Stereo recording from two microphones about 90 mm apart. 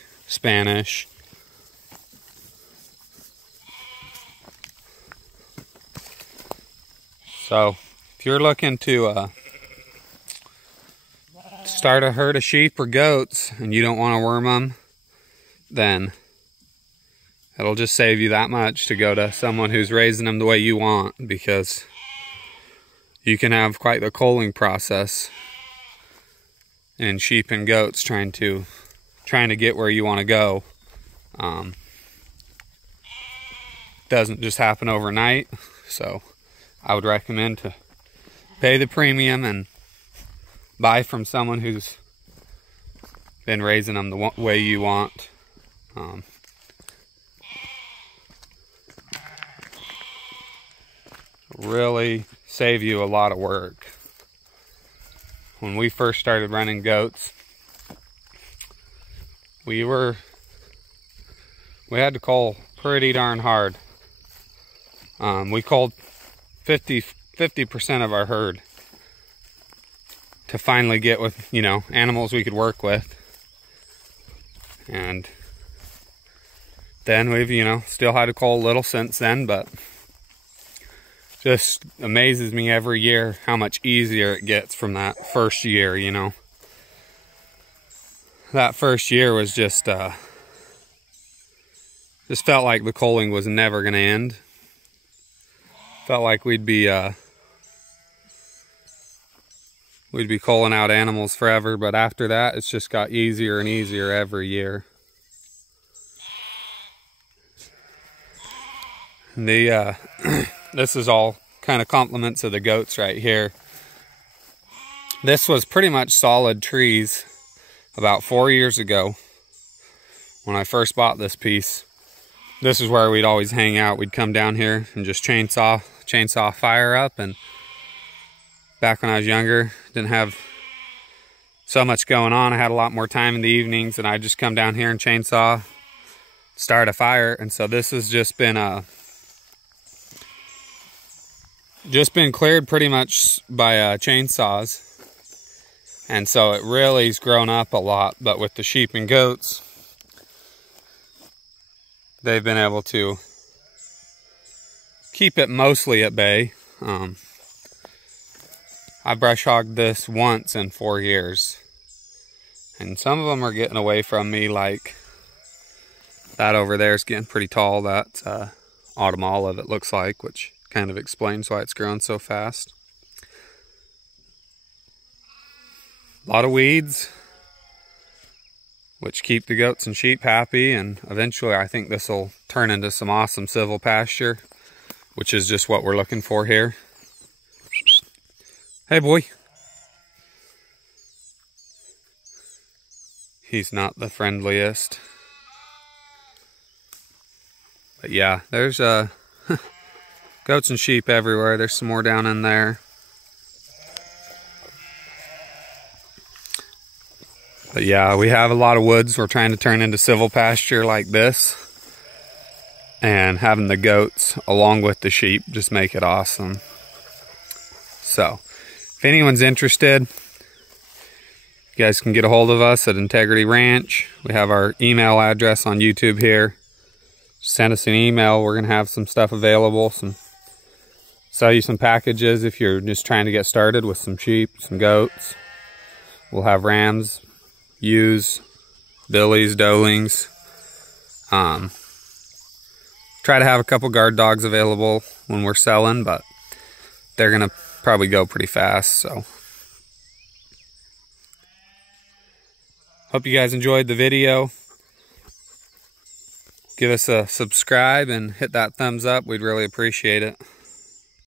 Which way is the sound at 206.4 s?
20° left (ahead or behind).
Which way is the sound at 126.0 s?
10° left (ahead or behind).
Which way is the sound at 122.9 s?
10° left (ahead or behind).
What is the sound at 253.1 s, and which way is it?
Speech, 10° left (ahead or behind).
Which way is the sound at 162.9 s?
15° left (ahead or behind).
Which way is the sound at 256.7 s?
10° left (ahead or behind).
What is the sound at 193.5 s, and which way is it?
Speech, 15° left (ahead or behind).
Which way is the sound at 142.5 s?
10° left (ahead or behind).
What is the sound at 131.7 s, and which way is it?
Speech, 10° left (ahead or behind).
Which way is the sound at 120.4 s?
30° left (ahead or behind).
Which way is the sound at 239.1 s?
10° left (ahead or behind).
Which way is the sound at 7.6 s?
20° left (ahead or behind).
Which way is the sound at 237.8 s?
25° left (ahead or behind).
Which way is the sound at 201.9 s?
35° right (ahead or behind).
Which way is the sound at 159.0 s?
20° left (ahead or behind).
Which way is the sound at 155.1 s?
30° left (ahead or behind).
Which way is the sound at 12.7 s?
5° left (ahead or behind).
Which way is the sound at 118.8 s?
15° left (ahead or behind).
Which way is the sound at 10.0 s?
10° left (ahead or behind).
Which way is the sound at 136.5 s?
40° left (ahead or behind).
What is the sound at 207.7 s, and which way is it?
Speech, 20° left (ahead or behind).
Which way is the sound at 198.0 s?
15° left (ahead or behind).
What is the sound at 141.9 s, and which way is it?
Speech, 30° left (ahead or behind).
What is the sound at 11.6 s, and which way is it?
Speech, 15° left (ahead or behind).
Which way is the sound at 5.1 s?
15° left (ahead or behind).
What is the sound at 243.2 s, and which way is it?
Speech, 15° left (ahead or behind).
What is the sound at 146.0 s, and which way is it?
Speech, 15° left (ahead or behind).